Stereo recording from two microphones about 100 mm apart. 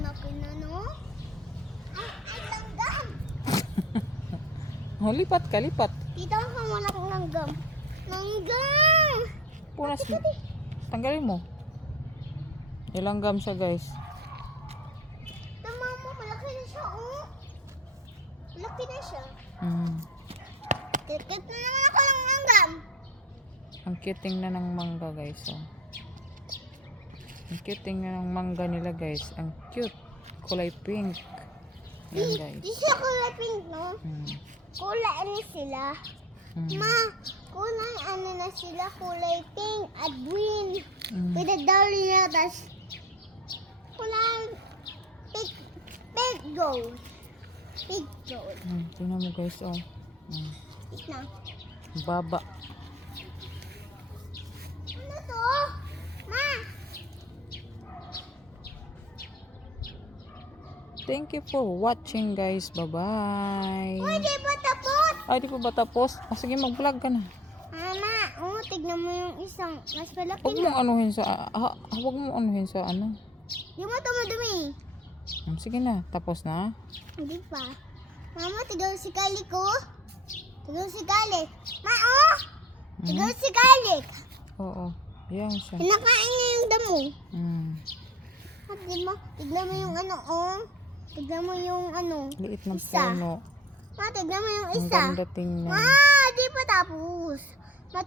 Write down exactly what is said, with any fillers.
Oh, lipat ka, lipat. Dito ako muna ng langgam. Langgam! Punas mo. Tanggalin mo. Ilanggam siya, guys. Tama mo, malaki na siya, oh. Malaki na siya. Hmm. Kit-kit na naman ako ng langgam. Ang kiting na ng mangga, guys, oh. Ang kiting na ng mangga nila, guys. Ang cute. Kulay pink. Yan, guys. Di siya kulay pink, no? Hmm. Kulay ano sila? Hmm. Ma, kulay ano na sila? Kulay pink at green. Hmm. With the darling letters. Kulay pink, pink gold. Pink gold. Hmm. Tingnan mo, guys, oh. Hmm. Tignan. Baba. Ano to? Ma! Thank you for watching, guys. Bye-bye. Uy, di ba tapos? Ay, di pa ba tapos? O, sige, mag-vlog ka na. Mama, oh, tignan mo yung isang mas malaki. Huwag mong anuhin sa, ha, huwag mong anuhin sa ano. Di mo ito madumi. Um, sige na, tapos na. Hindi pa. Mama, tignan si Kalik, oh. Tignan si Kalik. Ma, oh. Tignan hmm? si Kalik. Oo, yan siya. Kinakain niya yung damo. Hmm. At di mo, tignan mo yung ano, oh. Tignan mo yung ano, liit ng isa. Puno. Ma, tignan mo yung isa. Ang ganda tingnan. Ma, di pa tapos.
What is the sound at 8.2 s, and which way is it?
A child's voice, 55° right (ahead or behind).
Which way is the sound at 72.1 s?
55° left (ahead or behind).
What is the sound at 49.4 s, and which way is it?
Speech, 65° left (ahead or behind).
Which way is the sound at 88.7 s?
35° right (ahead or behind).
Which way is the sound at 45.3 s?
35° right (ahead or behind).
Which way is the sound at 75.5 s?
45° left (ahead or behind).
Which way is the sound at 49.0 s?
45° left (ahead or behind).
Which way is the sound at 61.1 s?
35° left (ahead or behind).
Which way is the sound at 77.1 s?
35° right (ahead or behind).